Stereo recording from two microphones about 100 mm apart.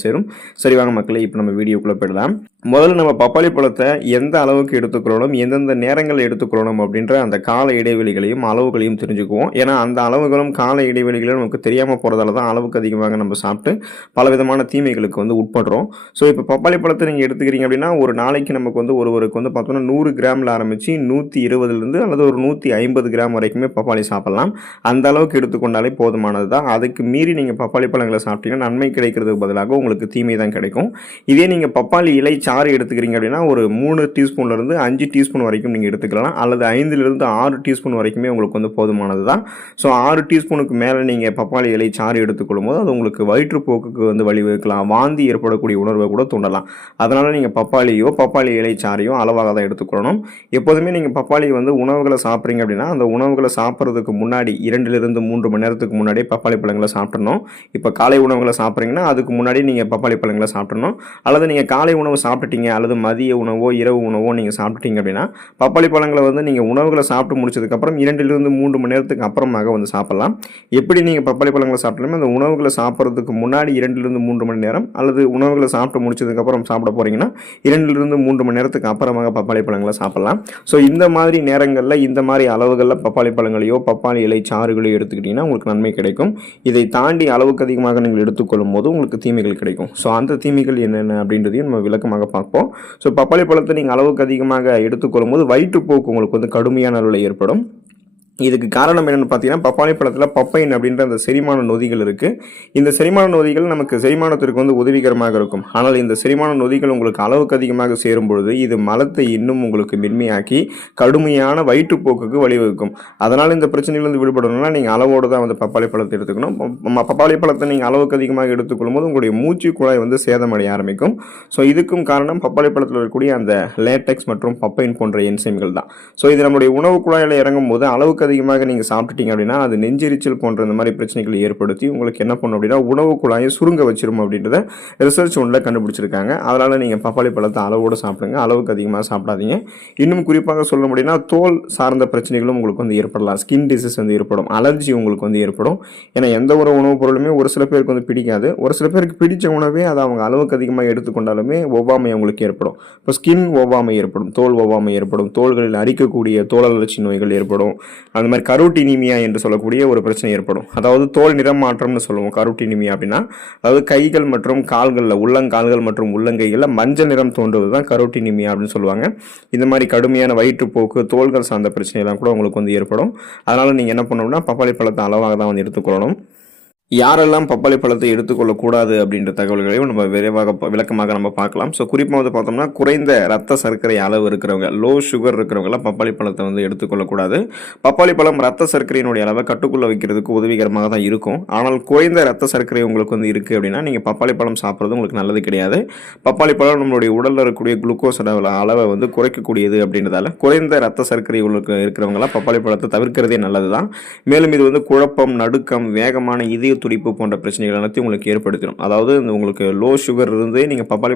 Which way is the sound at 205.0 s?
40° left (ahead or behind).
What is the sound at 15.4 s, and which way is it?
Speech, 60° left (ahead or behind).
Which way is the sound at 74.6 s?
25° left (ahead or behind).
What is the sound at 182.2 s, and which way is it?
Speech, 20° left (ahead or behind).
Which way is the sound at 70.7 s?
40° left (ahead or behind).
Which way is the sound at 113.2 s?
35° left (ahead or behind).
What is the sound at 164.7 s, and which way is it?
Speech, 40° left (ahead or behind).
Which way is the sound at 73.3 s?
20° left (ahead or behind).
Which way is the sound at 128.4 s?
40° left (ahead or behind).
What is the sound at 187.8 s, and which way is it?
A man's voice, 25° left (ahead or behind).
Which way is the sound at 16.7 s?
25° left (ahead or behind).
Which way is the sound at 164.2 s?
25° left (ahead or behind).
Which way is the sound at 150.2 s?
30° left (ahead or behind).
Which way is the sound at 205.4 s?
30° left (ahead or behind).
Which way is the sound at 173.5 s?
40° left (ahead or behind).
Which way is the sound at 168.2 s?
40° left (ahead or behind).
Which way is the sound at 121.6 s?
20° left (ahead or behind).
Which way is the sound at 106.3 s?
15° left (ahead or behind).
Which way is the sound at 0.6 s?
40° left (ahead or behind).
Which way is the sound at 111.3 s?
20° left (ahead or behind).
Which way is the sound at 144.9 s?
30° left (ahead or behind).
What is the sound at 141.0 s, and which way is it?
A man's voice, 25° left (ahead or behind).